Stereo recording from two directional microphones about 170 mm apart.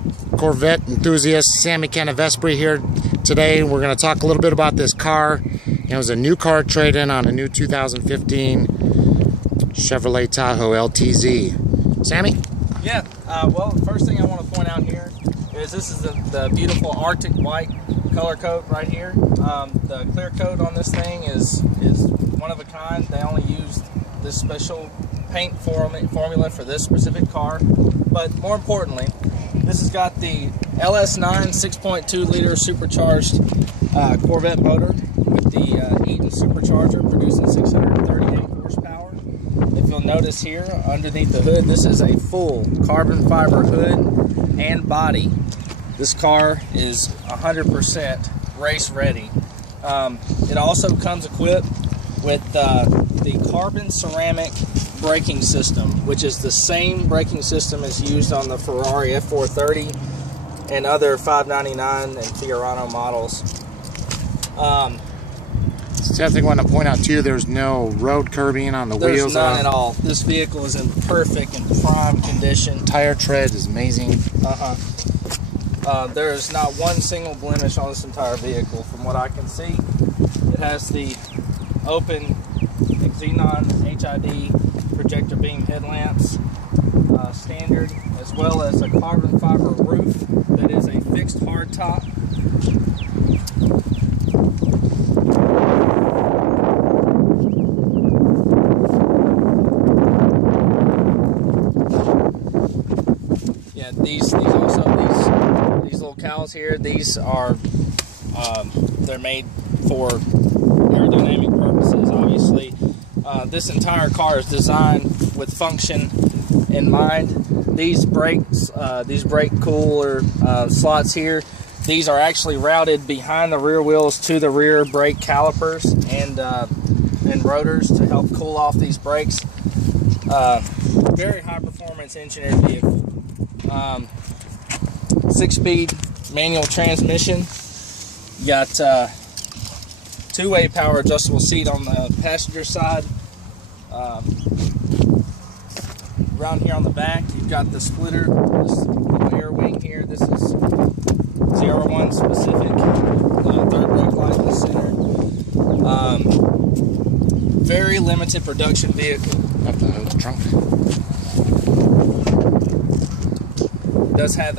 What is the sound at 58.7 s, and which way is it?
Speech, 30° right (ahead or behind).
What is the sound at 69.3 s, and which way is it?
Speech, 20° right (ahead or behind).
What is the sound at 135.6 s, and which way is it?
Speech, 25° left (ahead or behind).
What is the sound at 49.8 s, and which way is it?
Speech, 15° right (ahead or behind).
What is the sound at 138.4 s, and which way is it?
Speech, 25° left (ahead or behind).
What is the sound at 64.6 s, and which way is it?
Speech, 45° right (ahead or behind).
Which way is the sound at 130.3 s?
35° left (ahead or behind).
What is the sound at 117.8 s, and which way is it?
Speech, 15° left (ahead or behind).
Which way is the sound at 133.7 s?
35° left (ahead or behind).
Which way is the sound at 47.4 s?
10° right (ahead or behind).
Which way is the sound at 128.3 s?
20° left (ahead or behind).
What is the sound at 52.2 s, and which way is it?
Speech, 45° right (ahead or behind).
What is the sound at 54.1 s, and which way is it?
Speech, 35° right (ahead or behind).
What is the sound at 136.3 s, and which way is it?
Speech, 40° left (ahead or behind).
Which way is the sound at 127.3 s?
10° left (ahead or behind).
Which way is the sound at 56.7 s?
25° right (ahead or behind).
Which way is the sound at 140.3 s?
25° left (ahead or behind).